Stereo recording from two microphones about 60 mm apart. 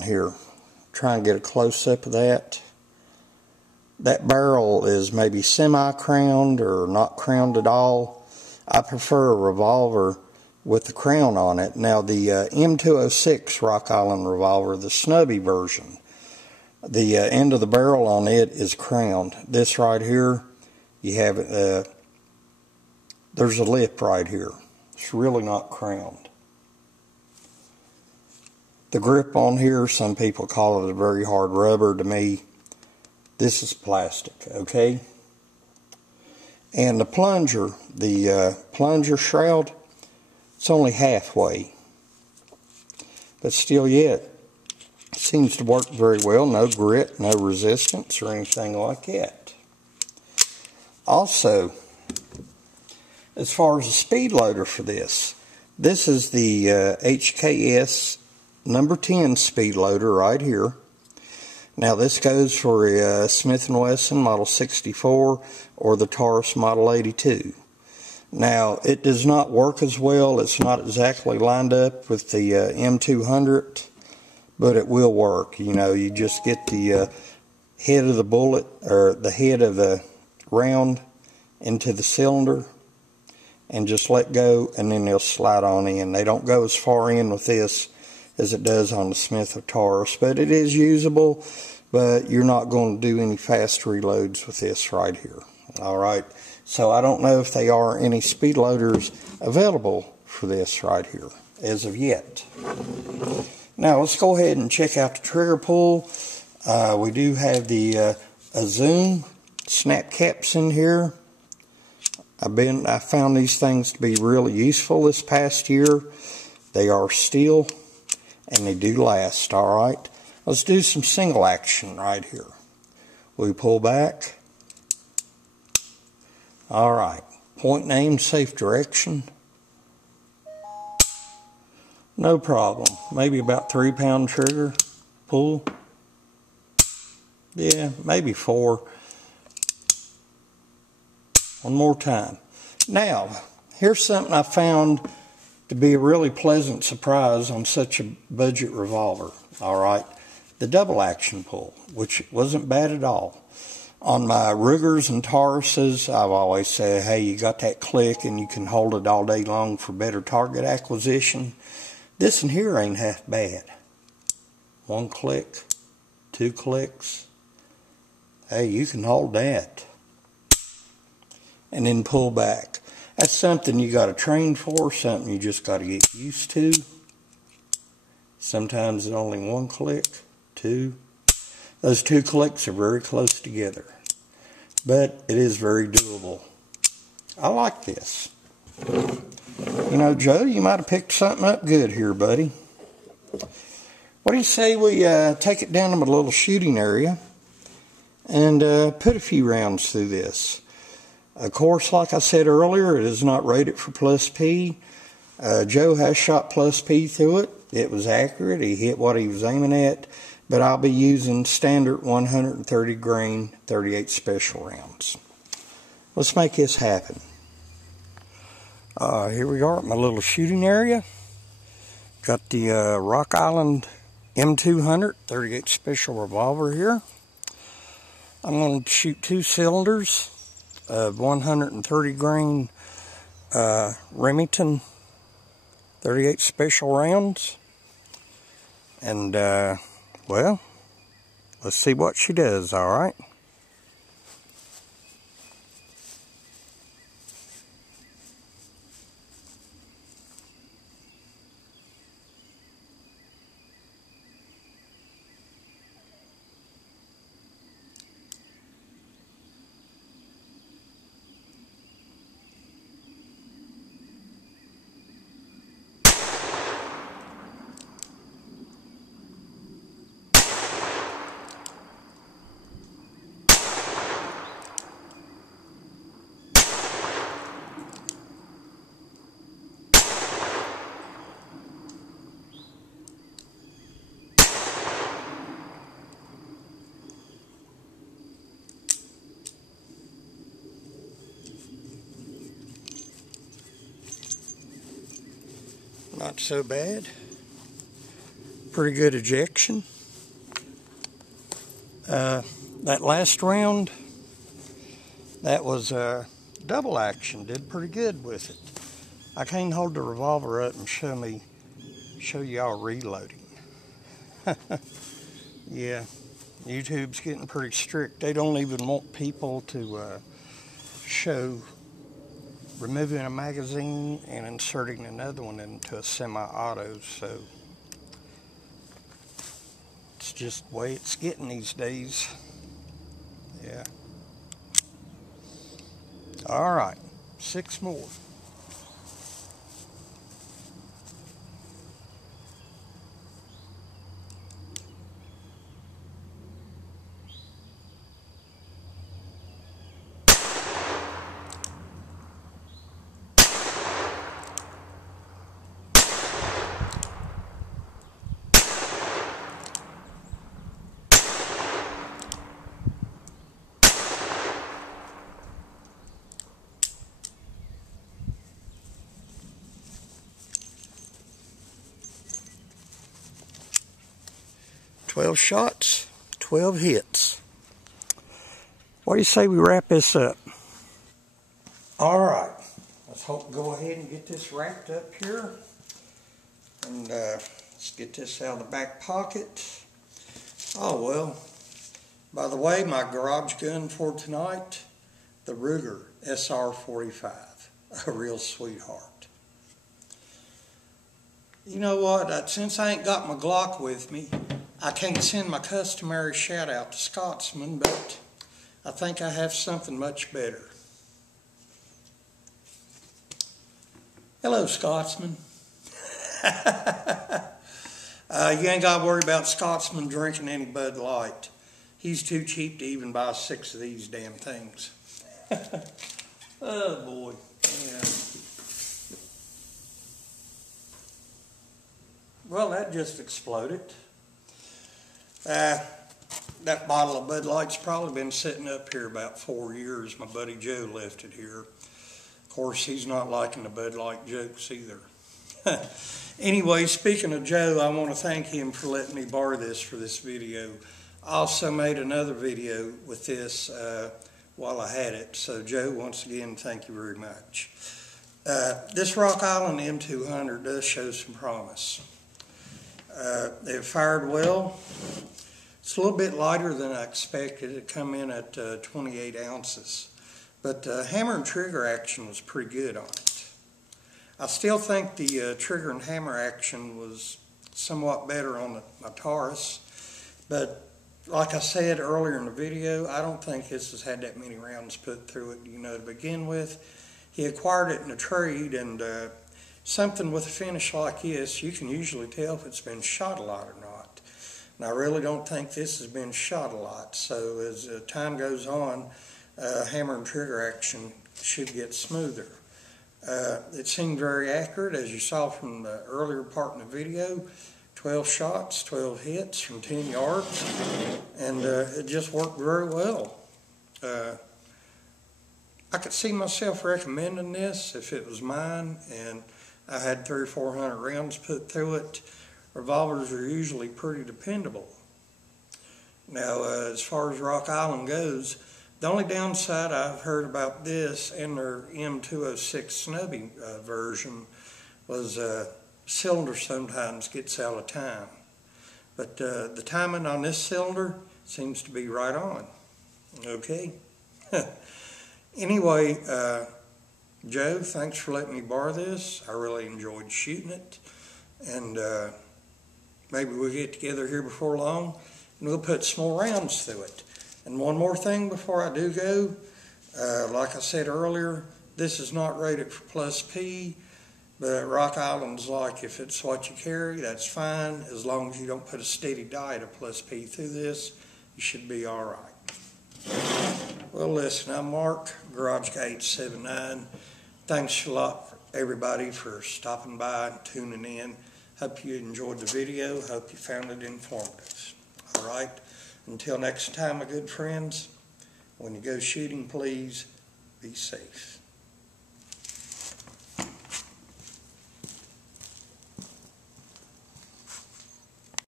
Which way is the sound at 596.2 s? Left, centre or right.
Right.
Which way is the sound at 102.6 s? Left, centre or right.
Centre.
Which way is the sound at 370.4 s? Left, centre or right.
Centre.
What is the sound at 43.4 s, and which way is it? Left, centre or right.
Speech, right.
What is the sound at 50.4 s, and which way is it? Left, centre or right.
Scissors, centre.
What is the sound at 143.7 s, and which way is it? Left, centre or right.
A man's voice, right.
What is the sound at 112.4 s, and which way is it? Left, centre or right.
Speech, right.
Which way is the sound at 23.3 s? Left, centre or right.
Right.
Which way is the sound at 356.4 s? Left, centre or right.
Centre.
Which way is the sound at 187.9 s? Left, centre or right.
Right.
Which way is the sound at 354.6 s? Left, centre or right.
Centre.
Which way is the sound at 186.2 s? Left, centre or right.
Right.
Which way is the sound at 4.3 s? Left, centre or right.
Right.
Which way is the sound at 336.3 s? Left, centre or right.
Centre.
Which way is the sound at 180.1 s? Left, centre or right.
Right.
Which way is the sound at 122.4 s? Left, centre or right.
Right.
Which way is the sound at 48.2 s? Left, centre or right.
Right.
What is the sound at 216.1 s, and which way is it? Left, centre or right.
Speech, right.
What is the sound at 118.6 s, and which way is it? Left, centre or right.
Speech, right.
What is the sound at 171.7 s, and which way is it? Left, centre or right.
Speech, right.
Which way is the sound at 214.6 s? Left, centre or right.
Right.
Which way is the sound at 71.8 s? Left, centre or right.
Right.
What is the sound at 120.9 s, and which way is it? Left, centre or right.
Speech, right.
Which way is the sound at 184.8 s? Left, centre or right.
Right.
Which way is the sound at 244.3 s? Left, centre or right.
Centre.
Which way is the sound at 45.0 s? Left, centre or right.
Right.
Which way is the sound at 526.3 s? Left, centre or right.
Centre.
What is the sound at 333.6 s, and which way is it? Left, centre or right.
Speech, centre.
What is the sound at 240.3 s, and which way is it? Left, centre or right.
Speech, left.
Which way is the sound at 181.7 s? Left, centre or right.
Right.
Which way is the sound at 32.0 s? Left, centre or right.
Right.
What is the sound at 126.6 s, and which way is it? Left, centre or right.
Speech, right.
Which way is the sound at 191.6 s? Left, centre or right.
Right.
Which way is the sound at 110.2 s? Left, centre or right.
Right.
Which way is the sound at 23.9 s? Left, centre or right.
Right.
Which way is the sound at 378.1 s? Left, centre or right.
Left.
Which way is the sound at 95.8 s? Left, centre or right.
Right.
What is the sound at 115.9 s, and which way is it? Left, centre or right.
Speech, right.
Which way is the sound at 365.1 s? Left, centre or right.
Right.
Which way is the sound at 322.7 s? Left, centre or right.
Centre.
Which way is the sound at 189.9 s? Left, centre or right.
Right.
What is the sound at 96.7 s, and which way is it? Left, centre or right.
Speech, right.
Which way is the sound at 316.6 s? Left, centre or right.
Centre.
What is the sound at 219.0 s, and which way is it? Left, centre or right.
Speech, left.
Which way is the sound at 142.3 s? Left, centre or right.
Right.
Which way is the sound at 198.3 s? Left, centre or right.
Right.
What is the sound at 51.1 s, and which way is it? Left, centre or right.
Speech, right.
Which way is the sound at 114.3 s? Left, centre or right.
Right.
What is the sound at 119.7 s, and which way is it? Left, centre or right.
Speech, right.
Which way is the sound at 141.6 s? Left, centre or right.
Right.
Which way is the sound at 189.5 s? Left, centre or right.
Centre.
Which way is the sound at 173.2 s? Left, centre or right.
Right.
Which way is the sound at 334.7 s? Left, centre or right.
Centre.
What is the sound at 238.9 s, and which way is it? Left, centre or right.
Speech, left.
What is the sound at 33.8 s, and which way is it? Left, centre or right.
Speech, right.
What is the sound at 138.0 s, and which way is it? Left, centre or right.
Speech, right.